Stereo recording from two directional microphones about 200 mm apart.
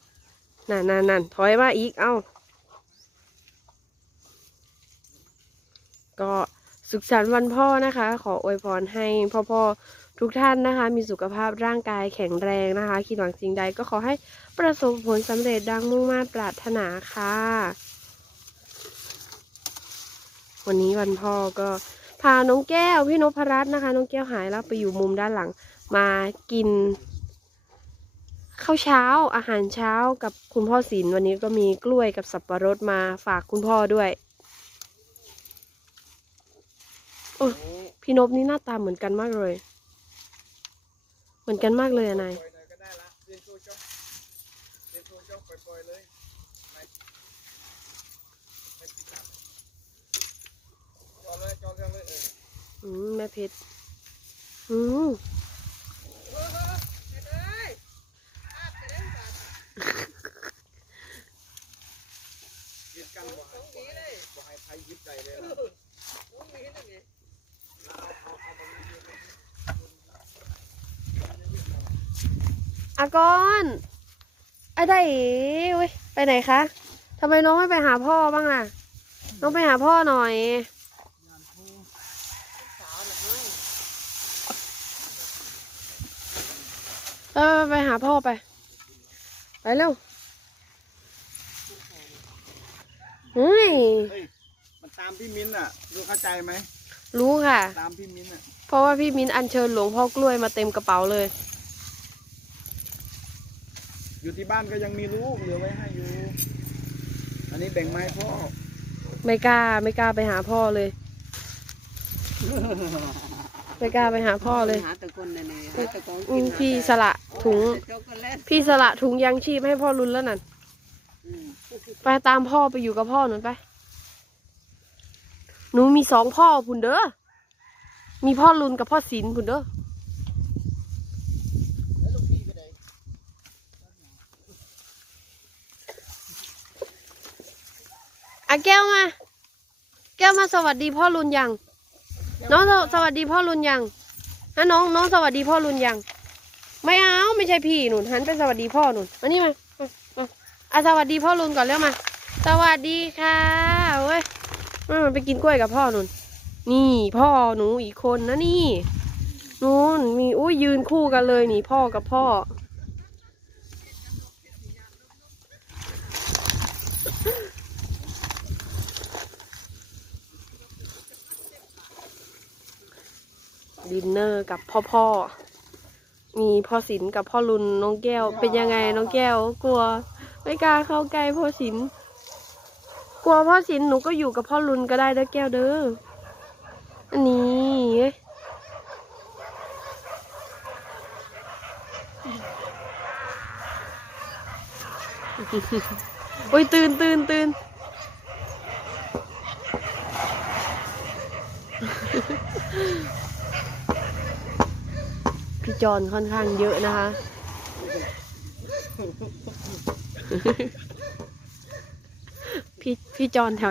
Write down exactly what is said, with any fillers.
นั่นนั่นนั่นถอยมาอีกเอ้าก็สุขสันต์วันพ่อนะคะขออวยพรให้พ่อพ่อทุกท่านนะคะมีสุขภาพร่างกายแข็งแรงนะคะคิดหวังสิ่งใดก็ขอให้ประสบผลสำเร็จดังมุ่งมั่นปรารถนาค่ะวันนี้วันพ่อก็พาน้องแก้วพี่นพรัตน์นะคะน้องแก้วหายแล้วไปอยู่มุมด้านหลังมากินข้าวเช้าอาหารเช้ากับคุณพ่อศิลป์วันนี้ก็มีกล้วยกับสับปะรดมาฝากคุณพ่อด้วยโอ้พี่นพนี่หน้าตาเหมือนกันมากเลยเหมือนกันมากเลยอะนายอืมแม่เพชรอืมอากรอะไรเว้ยไปไหนคะทำไมน้องไม่ไปหาพ่อบ้างล่ะน้องไปหาพ่อหน่อยไปไปหาพ่อไปไปเร็วเฮ้ยมันตามพี่มิ้นอ่ะรู้เข้าใจไหมรู้ค่ะตามพี่มิ้นอ่ะเพราะว่าพี่มิ้นอัญเชิญหลวงพ่อกล้วยมาเต็มกระเป๋าเลยอยู่ที่บ้านก็ยังมีลูกเหลือไว้ให้อยู่อันนี้แบ่งไม้พ่อไม่กล้าไม่กล้าไปหาพ่อเลยไม่กล้าไปหาพ่อเลยพี่สละถุงพี่สละถุงยางชีพให้พ่อรุนแล้วนั่นไปตามพ่อไปอยู่กับพ่อหนุนไปหนูมีสองพ่อพุ่นเด้อมีพ่อรุนกับพ่อศิลป์พุ่นเด้ออ่ะแก้วมาแก้วมาสวัสดีพ่อรุนยังน้องสวัสดีพ่อรุนยังนะน้องน้องสวัสดีพ่อรุนยังไม่เอาไม่ใช่พี่หนุนหันไปสวัสดีพ่อหนุนมานี่มาอ่ะสวัสดีพ่อรุนก่อนแล้วมาสวัสดีค่ะเว้ยมันไปกินกล้วยกับพ่อหนุนนี่พ่อหนูอีกคนนะนี่นู้นมีอุ้ยยืนคู่กันเลยนี่พ่อกับพ่อดินเนอร์กับพ่อพ่อมีพ่อศิลป์กับพ่อรุนน้องแก้วเป็นยังไงน้องแก้วกลัวไม่กล้าเข้าใกล้พ่อศิลป์กลัวพ่อศิลป์หนูก็อยู่กับพ่อรุนก็ได้เด้อแก้วเด้ออันนี้โอ้ยตื่นตื่นตื่นพี่จอนค่อนข้างเยอะนะคะพี่พี่จอนแถว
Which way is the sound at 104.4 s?
50° left (ahead or behind).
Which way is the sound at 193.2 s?
10° right (ahead or behind).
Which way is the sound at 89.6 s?
15° left (ahead or behind).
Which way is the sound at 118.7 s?
5° right (ahead or behind).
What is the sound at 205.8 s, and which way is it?
Speech, 10° right (ahead or behind).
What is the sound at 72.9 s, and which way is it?
Speech, 10° right (ahead or behind).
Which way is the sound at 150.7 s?
5° left (ahead or behind).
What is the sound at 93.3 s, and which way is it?
Speech, 10° left (ahead or behind).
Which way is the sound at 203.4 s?
40° right (ahead or behind).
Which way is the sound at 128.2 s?
5° left (ahead or behind).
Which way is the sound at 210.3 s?
Centre (ahead or behind).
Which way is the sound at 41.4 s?
5° left (ahead or behind).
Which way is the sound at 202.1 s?
30° right (ahead or behind).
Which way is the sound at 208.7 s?
55° right (ahead or behind).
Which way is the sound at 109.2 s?
5° left (ahead or behind).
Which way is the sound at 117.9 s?
45° right (ahead or behind).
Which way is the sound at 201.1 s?
30° right (ahead or behind).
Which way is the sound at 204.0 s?
45° right (ahead or behind).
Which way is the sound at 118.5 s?
10° right (ahead or behind).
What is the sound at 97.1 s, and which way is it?
Speech, centre (ahead or behind).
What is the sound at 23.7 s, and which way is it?
Speech, 15° left (ahead or behind).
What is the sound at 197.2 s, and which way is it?
Speech, 5° left (ahead or behind).